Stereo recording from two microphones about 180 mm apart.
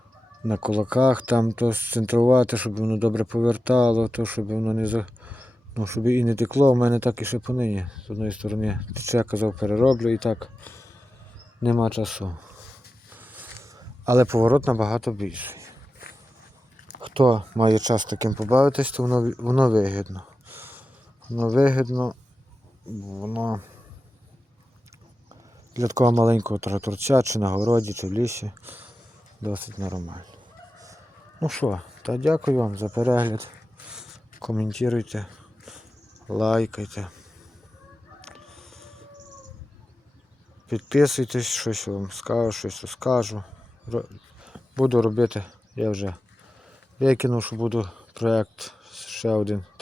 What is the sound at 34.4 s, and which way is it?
Speech, centre (ahead or behind).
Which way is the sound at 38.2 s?
Centre (ahead or behind).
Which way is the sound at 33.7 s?
5° right (ahead or behind).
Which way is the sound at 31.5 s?
5° left (ahead or behind).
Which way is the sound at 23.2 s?
10° right (ahead or behind).